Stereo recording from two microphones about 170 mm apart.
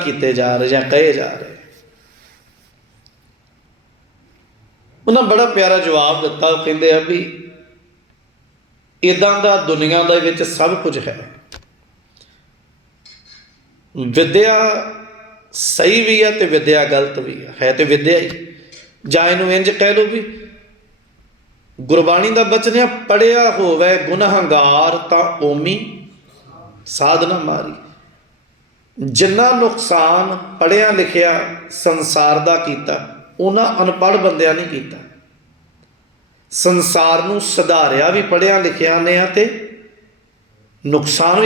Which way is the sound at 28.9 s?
40° right (ahead or behind).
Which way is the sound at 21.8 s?
35° right (ahead or behind).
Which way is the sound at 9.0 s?
35° right (ahead or behind).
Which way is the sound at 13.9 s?
40° right (ahead or behind).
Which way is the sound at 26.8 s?
40° right (ahead or behind).